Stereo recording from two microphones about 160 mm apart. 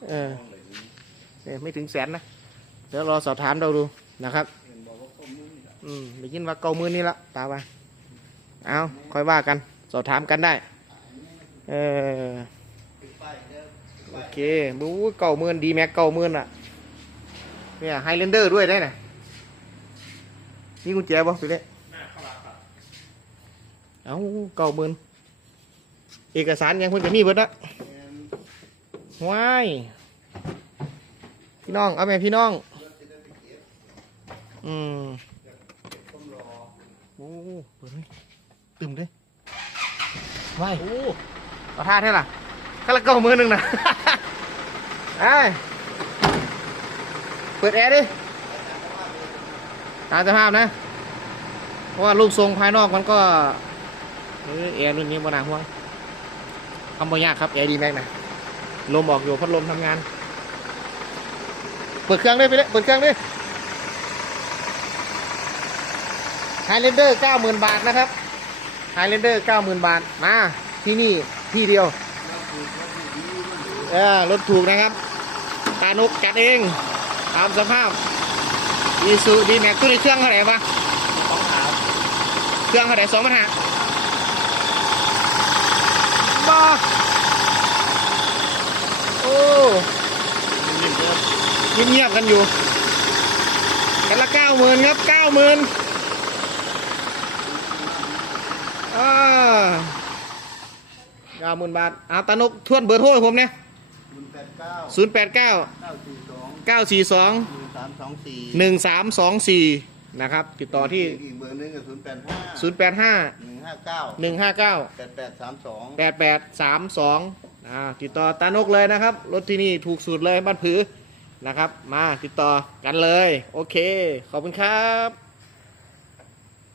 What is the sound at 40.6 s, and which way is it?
A man's voice, 30° right (ahead or behind).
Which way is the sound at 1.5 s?
20° right (ahead or behind).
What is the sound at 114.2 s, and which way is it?
A man's voice, 45° right (ahead or behind).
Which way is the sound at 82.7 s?
55° right (ahead or behind).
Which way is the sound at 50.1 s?
30° right (ahead or behind).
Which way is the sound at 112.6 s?
75° right (ahead or behind).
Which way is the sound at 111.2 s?
10° left (ahead or behind).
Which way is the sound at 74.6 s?
55° right (ahead or behind).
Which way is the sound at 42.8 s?
Centre (ahead or behind).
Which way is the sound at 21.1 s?
20° right (ahead or behind).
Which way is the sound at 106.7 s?
90° right.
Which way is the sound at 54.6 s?
35° right (ahead or behind).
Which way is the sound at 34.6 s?
50° right (ahead or behind).